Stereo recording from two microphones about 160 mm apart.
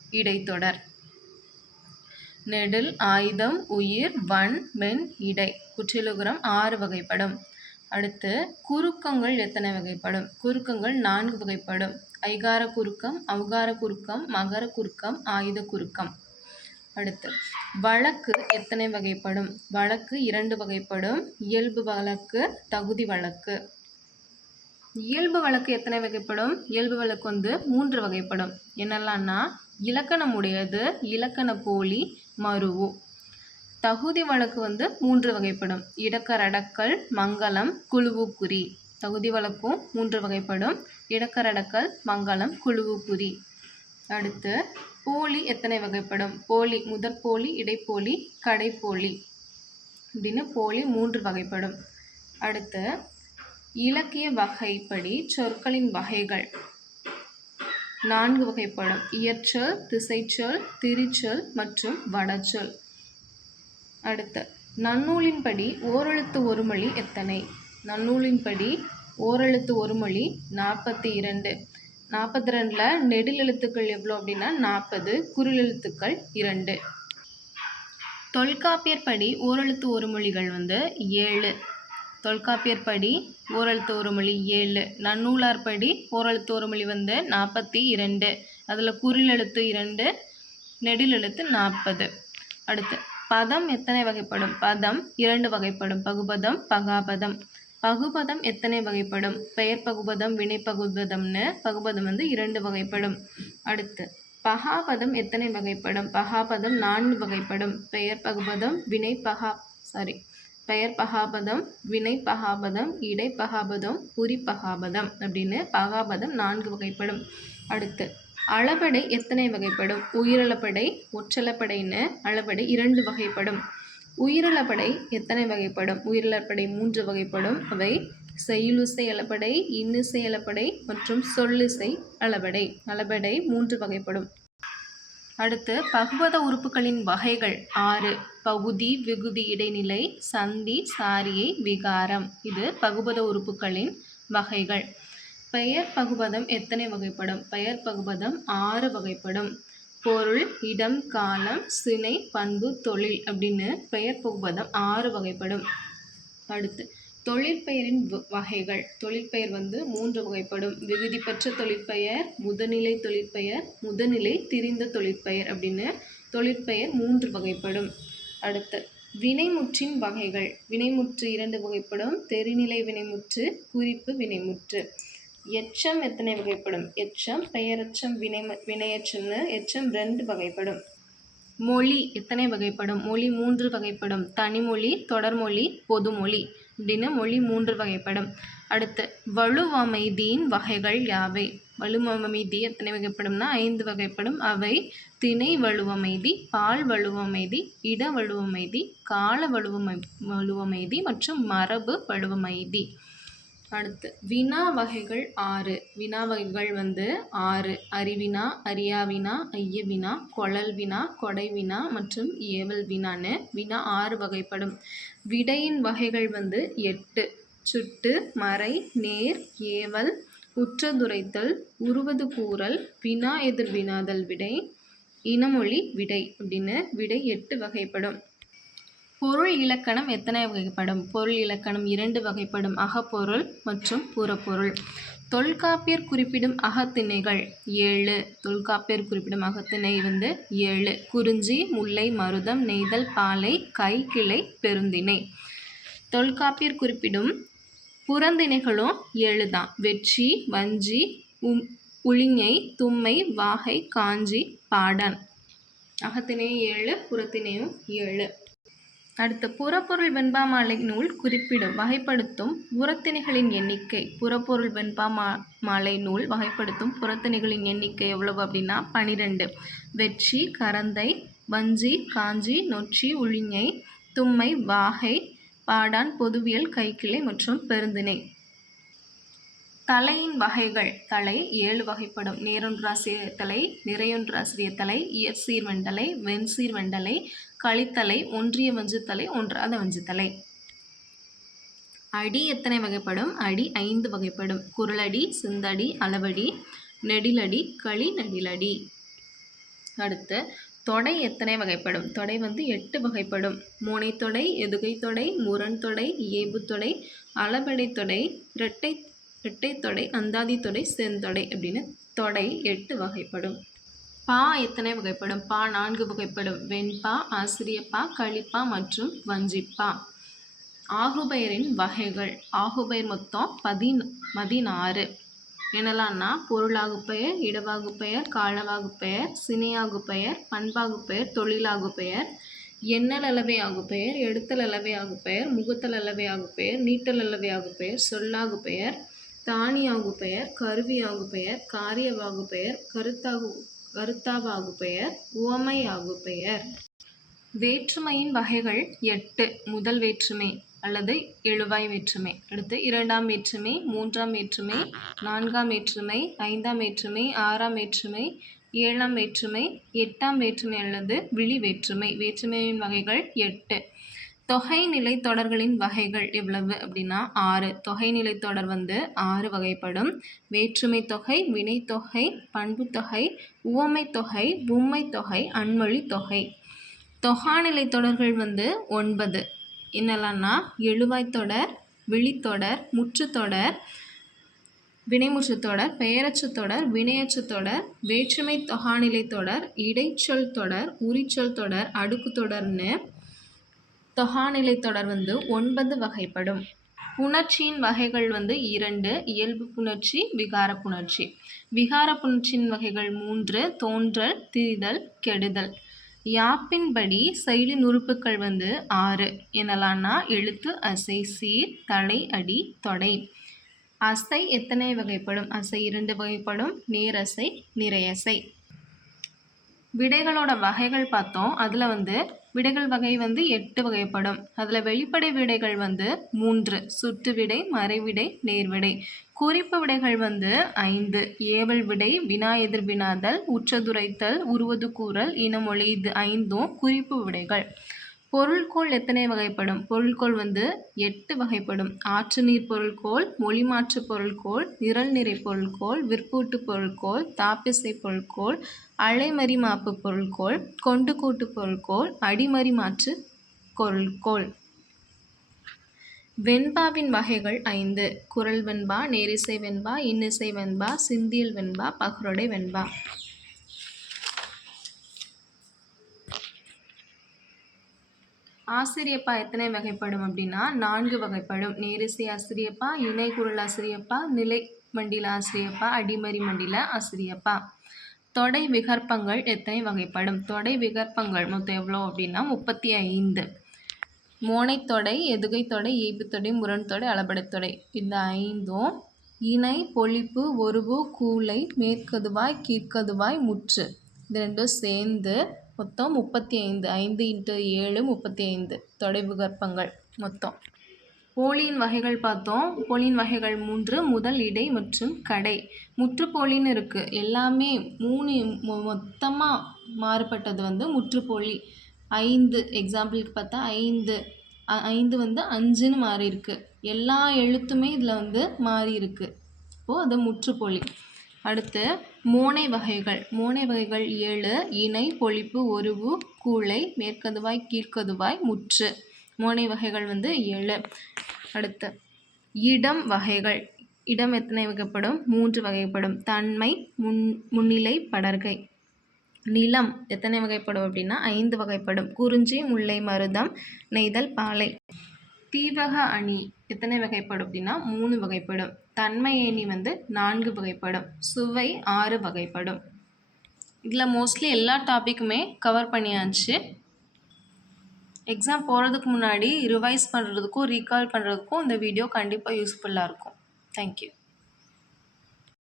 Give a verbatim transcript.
இடைத்தொடர். நெடில், ஆயுதம், உயிர், வன், மென், இடை குற்றியலுகரம் ஆறு வகைப்படும். அடுத்து குறுக்கங்கள் எத்தனை வகைப்படும்? குறுக்கங்கள் நான்கு வகைப்படும். ஐகார குறுக்கம், ஔகார குறுக்கம், மகர குறுக்கம், ஆயுத குறுக்கம். அடுத்து வழக்கு எத்தனை வகைப்படும்? வழக்கு இரண்டு வகைப்படும். இயல்பு வழக்கு, தகுதி வழக்கு. இயல்பு வழக்கு எத்தனை வகைப்படும்? இயல்பு வழக்கு வந்து மூன்று வகைப்படும். என்னெல்லாம்னா இலக்கணம் உடையது, இலக்கண போலி, மருவு. தகுதி வழக்கு வந்து மூன்று வகைப்படும். இடக்கரடக்கல், மங்கலம், குழுவுக்குறி. தகுதி வழக்கும் மூன்று வகைப்படும். இடக்கரடக்கல், மங்கலம், குழுவுக்குறி. அடுத்து போலி எத்தனை வகைப்படும்? போலி முதற்போலி, இடைப்போலி, கடைப்போலி அப்படின்னு போலி மூன்று வகைப்படும். அடுத்து இலக்கிய வகைப்படி சொற்களின் வகைகள் நான்கு வகைப்படும். இயற்சொல், திசைச்சொல், திரிச்சொல் மற்றும் வடச்சொல். அடுத்து நன்னூலின்படி ஓரெழுத்து ஒருமொழி எத்தனை? நன்னூலின்படி ஓரெழுத்து ஒருமொழி நாற்பத்தி இரண்டு. நாற்பத்தி ரெண்டில் நெடில் எழுத்துக்கள் எவ்வளோ அப்படின்னா நாற்பது, குரில் எழுத்துக்கள் இரண்டு. தொல்காப்பியர் படி ஓரெழுத்து ஒருமொழிகள் வந்து ஏழு. தொல்காப்பியர் படி ஓரெழுத்து ஒருமொழி ஏழு. நன்னூலார் படி ஓரெழுத்து ஒருமொழி வந்து நாற்பத்தி இரண்டு. அதில் குரில் எழுத்து இரண்டு, நெடில் எழுத்து நாற்பது. அடுத்து பதம் எத்தனை வகைப்படும்? பதம் இரண்டு வகைப்படும். பகுபதம், பகாபதம். பகுபதம் எத்தனை வகைப்படும்? பெயர் பகுபதம், வினை பகுபதம்னு பகுபதம் வந்து இரண்டு வகைப்படும். அடுத்து பகாபதம் எத்தனை வகைப்படும்? பகாபதம் நான்கு வகைப்படும். பெயர் பகுபதம், வினை பகா சாரி பெயர் பகாபதம், வினை பகாபதம், இடை பகாபதம், உரி பகாபதம் அப்படின்னு பகாபதம் நான்கு வகைப்படும். அடுத்து அளபடை எத்தனை வகைப்படும்? உயிரளபடை, ஒற்றளபடைன்னு அளபடை இரண்டு வகைப்படும். உயிரளபடை எத்தனை வகைப்படும்? உயிரளபடை மூன்று வகைப்படும். அவை செய்யுளிசை அளபடை, இன்னிசை அளபடை மற்றும் சொல்லிசை அளபடை. அளபடை மூன்று வகைப்படும். அடுத்து பகுபத உறுப்புகளின் வகைகள் ஆறு. பகுதி, விகுதி, இடைநிலை, சந்தி, சாரியை, விகாரம். இது பகுபத உறுப்புகளின் வகைகள். பெயர் பகுபதம் எத்தனை வகைப்படும்? பெயர் பகுபதம் ஆறு வகைப்படும். பொருள், இடம், காலம், சினை, பண்பு, தொழில் அப்படின்னு பெயர் பகுபதம் ஆறு வகைப்படும். அடுத்து தொழிற்பெயரின் வகைகள். தொழிற்பெயர் வந்து மூன்று வகைப்படும். விகுதி பெற்ற தொழிற்பெயர், முதநிலை தொழிற்பெயர், முதநிலை திரிந்த தொழிற்பெயர் அப்படின்னு தொழிற்பெயர் மூன்று வகைப்படும். அடுத்து வினைமுற்றின் வகைகள். வினைமுற்று இரண்டு வகைப்படும். தெரிநிலை வினைமுற்று, குறிப்பு வினைமுற்று. எச்சம் எத்தனை வகைப்படும்? எச்சம் பெயரச்சம், வினை வினையச்சம்னு எச்சம் ரெண்டு வகைப்படும். மொழி எத்தனை வகைப்படும்? மொழி மூன்று வகைப்படும். தனிமொழி, தொடர்மொழி, பொதுமொழி அப்படின்னு மொழி மூன்று வகைப்படும். அடுத்து வலுவமைதியின் வகைகள் யாவை? வலுவமைதி எத்தனை வகைப்படும்னா ஐந்து வகைப்படும். அவை திணை வலுவமைதி, பால் வலுவமைதி, இட வலுவமைதி, கால வலுவமை வலுவமைதி மற்றும் மரபு வலுவமைதி. அடுத்து வினா வகைகள் ஆறு. வினா வகைகள் வந்து ஆறு. அறிவினா, அறியாவினா, ஐயவினா, கொளல் வினா, கொடை வினா மற்றும் ஏவல் வினான்னு வினா ஆறு வகைப்படும். விடையின் வகைகள் வந்து எட்டு. சுட்டு, மறை, நேர், ஏவல், உற்றதுரைத்தல், உருவது கூறல், வினா எதிர் வினாதல் விடை, இனமொழி விடை அப்படின்னு விடை எட்டு வகைப்படும். பொருள் இலக்கணம் எத்தனை வகைப்படும்? பொருள் இலக்கணம் இரண்டு வகைப்படும். அகப்பொருள் மற்றும் புறப்பொருள். தொல்காப்பியர் குறிப்பிடும் அகத்திணைகள் ஏழு. தொல்காப்பியர் குறிப்பிடும் அகத்திணை வந்து ஏழு. குறிஞ்சி, முல்லை, மருதம், நெய்தல், பாலை, கை, கிளை, பெருந்திணை. தொல்காப்பியர் குறிப்பிடும் புறந்திணைகளும் ஏழு தான். வெற்றி, வஞ்சி, உம் உளிஞை, தும்மை, வாகை, காஞ்சி, பாடான். அகத்திணையும் ஏழு, புறத்திணையும் ஏழு. அடுத்த புறப்பொருள் வெண்பாமாலை நூல் குறிப்பிடும் வகைப்படுத்தும் புறத்திணைகளின் எண்ணிக்கை. புறப்பொருள் வெண்பா மா மாலை நூல் வகைப்படுத்தும் புறத்திணைகளின் எண்ணிக்கை எவ்வளவு அப்படின்னா பனிரெண்டு. வெற்றி, கரந்தை, வஞ்சி, காஞ்சி, நொச்சி, உளிஞை, தும்மை, வாகை, பாடான், பொதுவியல், கைக்கிளை மற்றும் பெருந்திணை. தலையின் வகைகள். தலை ஏழு வகைப்படும். நேரொன்றாசிரிய தலை, நிறையொன்றாசிரிய தலை, இயற்சீர் வெண்டலை, வெண்சீர் வெண்டலை, களித்தலை, ஒன்றிய வஞ்சுத்தலை, ஒன்றாத வஞ்சுத்தலை. அடி எத்தனை வகைப்படும்? அடி ஐந்து வகைப்படும். குறளடி, சிந்தடி, அளவடி, நெடிலடி, களி நெடிலடி. அடுத்து தொடை எத்தனை வகைப்படும்? தொடை வந்து எட்டு வகைப்படும். மோனைத்தொடை, எதுகைத்தொடை, முரண்தொடை, இயைபுத்தொடை, அளபடைத்தொடை, இரட்டை இரட்டைத்தொடை, அந்தாதித்தொடை, செந்தொடை அப்படின்னு தொடை எட்டு வகைப்படும். பா எத்தனை வகைப்படும்? பா நான்கு வகைப்படும். வெண்பா, ஆசிரியப்பா, களிப்பா மற்றும் வஞ்சிப்பா. ஆகுபெயரின் வகைகள். ஆகுபெயர் மொத்தம் பதின் பதினாறு. என்னெல்லாம்னா பொருளாகுப்பெயர், இடவாகுப்பெயர், காலவாகுப்பெயர், சினையாகுப்பெயர், பண்பாகுப்பெயர், தொழிலாகுப்பெயர், எண்ணல் அளவை ஆகுப்பெயர், எடுத்தல் அளவை ஆகுப்பெயர், முகத்தல் அளவை ஆகுப்பெயர், நீட்டல் அளவை ஆகுப்பெயர், சொல்லாகுப்பெயர், தானியாகுப்பெயர், கருவியாகுப்பெயர், காரியவாகுப்பெயர், கருத்தாகு கருத்தாவாகுப்பெயர், உவமையாகுப்பெயர். வேற்றுமையின் வகைகள் எட்டு. முதல் வேற்றுமை அல்லது எழுவாய் வேற்றுமை. அடுத்து இரண்டாம் வேற்றுமை, மூன்றாம் வேற்றுமை, நான்காம் வேற்றுமை, ஐந்தாம் வேற்றுமை, ஆறாம் வேற்றுமை, ஏழாம் வேற்றுமை, எட்டாம் வேற்றுமை அல்லது விழி வேற்றுமை. வேற்றுமையின் வகைகள் எட்டு. தொகைநிலை தொடர்களின் வகைகள் எவ்வளவு அப்படின்னா ஆறு. தொகைநிலை தொடர் வந்து ஆறு வகைப்படும். வேற்றுமை தொகை, வினைத்தொகை, பண்புத்தொகை, உவமை தொகை, உம்மை தொகை, அன்மொழி தொகை. தொகாநிலை தொடர்கள் வந்து ஒன்பது. என்னெல்லாம்னா எழுவாய்த்தொடர், விழித்தொடர், முற்றுத்தொடர், வினைமுற்றுத்தொடர், பெயரச்சுத்தொடர், வினையச்சுத்தொடர், வேற்றுமை தொகாநிலை தொடர், இடைச்சொல் தொடர், உரிச்சொல் தொடர், அடுக்கு தொடர்னு தொகாநிலை தொடர் வந்து ஒன்பது வகைப்படும். புணர்ச்சியின் வகைகள் வந்து இரண்டு. இயல்பு புணர்ச்சி, விகார புணர்ச்சி. விகார புணர்ச்சியின் வகைகள் மூன்று. தோன்றல், திரிதல், கெடுதல். யாப்பின்படி செயலின் உறுப்புகள் வந்து ஆறு. என்னெல்லாம்னா எழுத்து, அசை, சீர், தலை, அடி, தொடை. அசை எத்தனை வகைப்படும்? அசை இரண்டு வகைப்படும். நேரசை, நிறையசை. விடைகளோட வகைகள் பார்த்தோம். அதில் வந்து விடைகள் வகை வந்து எட்டு வகைப்படும். அதில் வெளிப்படை விடைகள் வந்து மூன்று. சுட்டு விடை, மறைவிடை, நேர்விடை. குறிப்பு விடைகள் வந்து ஐந்து. ஏவல் விடை, வினா எதிர் வினாதல், உற்றதுரைத்தல், உருவது கூறல், இனமொழி. இது ஐந்தும் குறிப்பு விடைகள். பொருள்கோள் எத்தனை வகைப்படும்? பொருள்கோள் வந்து எட்டு வகைப்படும். ஆற்று நீர் பொருள்கோள், மொழிமாற்று பொருள்கோள், நிரல் நிறை பொருள்கோள், விற்பூட்டு பொருள்கோள், தாப்பிசை பொருள்கோள், அலைமறி மாப்பு பொருள்கோள், கொண்டு கூட்டு பொருள்கோள், அடிமறி மாற்று பொருள்கோள். வெண்பாவின் வகைகள் ஐந்து. குறள் வெண்பா, நேரிசை வெண்பா, இன்னிசை வெண்பா, சிந்தியல் வெண்பா, பகரொடை வெண்பா. ஆசிரியப்பா எத்தனை வகைப்படும் அப்படின்னா நான்கு வகைப்படும். நேரிசை ஆசிரியப்பா, இணை குறள் ஆசிரியப்பா, நிலை மண்டில ஆசிரியப்பா, அடிமறி மண்டில ஆசிரியப்பா. தொடை விகற்பங்கள் எத்தனை வகைப்படும்? தொடை விகற்பங்கள் மொத்தம் எவ்வளோ அப்படின்னா முப்பத்தி ஐந்து. மோனைத்தொடை, எதுகைத்தொடை, இயைபுத்தொடை, முரண்தொடை, அளபடைத்தொடை. இந்த ஐந்தும் இணை, பொழிப்பு, ஒருவு, கூலை, மேற்கதுவாய், கீழ்கதுவாய், முற்று. இது ரெண்டும் சேர்ந்து மொத்தம் முப்பத்தி ஐந்து. ஐந்து இன்ட்டு ஏழு முப்பத்தி ஐந்து தொடை விகற்பங்கள் மொத்தம். போலியின் வகைகள் பார்த்தோம். போலியின் வகைகள் மூன்று. முதல், இடை மற்றும் கடை. முற்றுப்போலின்னு இருக்குது. எல்லாமே மூணு மொத்தமாக மாறுபட்டது வந்து முற்றுப்போலி. ஐந்து எக்ஸாம்பிளுக்கு பார்த்தா ஐந்து ஐந்து வந்து அஞ்சுன்னு மாறி இருக்கு. எல்லா எழுத்துமே இதில் வந்து மாறி இருக்கு. இப்போது அது முற்றுப்போலி. அடுத்து மோனை வகைகள். மோனை வகைகள் ஏழு. இணை, பொழிப்பு, ஒருவு, கூளை, மேற்கதுவாய், கீழ்கதுவாய், முற்று. மோனை வகைகள் வந்து ஏழு. அடுத்து இடம் வகைகள். இடம் எத்தனை வகைப்படும்? மூன்று வகைப்படும். தன்மை, முன் முன்னிலை, படர்கை. நிலம் எத்தனை வகைப்படும் அப்படின்னா ஐந்து வகைப்படும். குறிஞ்சி, முல்லை, மருதம், நெய்தல், பாலை. தீவக அணி எத்தனை வகைப்படும் அப்படின்னா மூணு வகைப்படும். தன்மை அணி வந்து நான்கு வகைப்படும். சுவை ஆறு வகைப்படும். இதில் மோஸ்ட்லி எல்லா டாப்பிக்குமே கவர் பண்ணியாச்சு. எக்ஸாம் போகிறதுக்கு முன்னாடி ரிவைஸ் பண்ணுறதுக்கும் ரீகால் பண்ணுறதுக்கும் இந்த வீடியோ கண்டிப்பாக யூஸ்ஃபுல்லாக இருக்கும். தேங்க்யூ.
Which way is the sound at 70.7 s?
15° right (ahead or behind).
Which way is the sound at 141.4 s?
10° right (ahead or behind).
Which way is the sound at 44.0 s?
15° right (ahead or behind).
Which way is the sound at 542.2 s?
15° right (ahead or behind).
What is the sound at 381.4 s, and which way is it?
A woman's voice, 15° right (ahead or behind).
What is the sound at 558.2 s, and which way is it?
A woman's voice, 10° right (ahead or behind).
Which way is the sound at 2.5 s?
20° right (ahead or behind).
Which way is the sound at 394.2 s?
10° right (ahead or behind).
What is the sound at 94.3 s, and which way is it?
Speech, 15° right (ahead or behind).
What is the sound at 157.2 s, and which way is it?
Speech, 10° right (ahead or behind).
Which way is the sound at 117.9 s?
15° right (ahead or behind).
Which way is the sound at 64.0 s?
15° right (ahead or behind).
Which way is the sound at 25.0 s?
15° right (ahead or behind).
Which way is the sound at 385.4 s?
20° right (ahead or behind).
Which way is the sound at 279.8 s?
15° right (ahead or behind).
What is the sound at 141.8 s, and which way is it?
Speech, 10° right (ahead or behind).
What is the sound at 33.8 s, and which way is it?
Speech, 10° right (ahead or behind).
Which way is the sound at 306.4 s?
5° right (ahead or behind).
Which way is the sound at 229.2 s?
5° right (ahead or behind).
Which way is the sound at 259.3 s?
15° right (ahead or behind).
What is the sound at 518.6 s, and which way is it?
Speech, 25° right (ahead or behind).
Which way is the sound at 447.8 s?
10° right (ahead or behind).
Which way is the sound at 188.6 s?
10° right (ahead or behind).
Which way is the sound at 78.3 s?
15° right (ahead or behind).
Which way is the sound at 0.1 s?
20° right (ahead or behind).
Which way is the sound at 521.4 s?
10° right (ahead or behind).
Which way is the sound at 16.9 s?
20° right (ahead or behind).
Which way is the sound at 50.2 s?
20° right (ahead or behind).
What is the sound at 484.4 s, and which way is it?
A woman's voice, centre (ahead or behind).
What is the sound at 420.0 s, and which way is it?
A woman's voice, 15° right (ahead or behind).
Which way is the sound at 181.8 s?
10° right (ahead or behind).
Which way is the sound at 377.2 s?
Centre (ahead or behind).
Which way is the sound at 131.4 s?
15° right (ahead or behind).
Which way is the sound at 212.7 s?
5° right (ahead or behind).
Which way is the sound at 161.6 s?
15° right (ahead or behind).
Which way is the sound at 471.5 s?
20° right (ahead or behind).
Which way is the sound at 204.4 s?
5° right (ahead or behind).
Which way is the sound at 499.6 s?
15° right (ahead or behind).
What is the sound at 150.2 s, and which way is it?
Speech, 15° right (ahead or behind).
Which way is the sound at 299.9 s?
5° right (ahead or behind).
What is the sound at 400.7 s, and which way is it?
A woman's voice, 10° right (ahead or behind).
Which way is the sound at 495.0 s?
35° right (ahead or behind).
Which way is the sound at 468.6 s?
15° right (ahead or behind).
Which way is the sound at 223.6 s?
5° right (ahead or behind).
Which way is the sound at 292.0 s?
5° right (ahead or behind).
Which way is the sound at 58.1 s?
15° right (ahead or behind).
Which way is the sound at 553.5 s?
Centre (ahead or behind).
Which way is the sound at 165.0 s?
15° right (ahead or behind).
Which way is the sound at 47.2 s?
15° right (ahead or behind).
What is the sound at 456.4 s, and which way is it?
A woman's voice, 10° right (ahead or behind).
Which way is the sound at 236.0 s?
10° right (ahead or behind).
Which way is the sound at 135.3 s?
15° right (ahead or behind).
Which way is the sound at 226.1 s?
15° right (ahead or behind).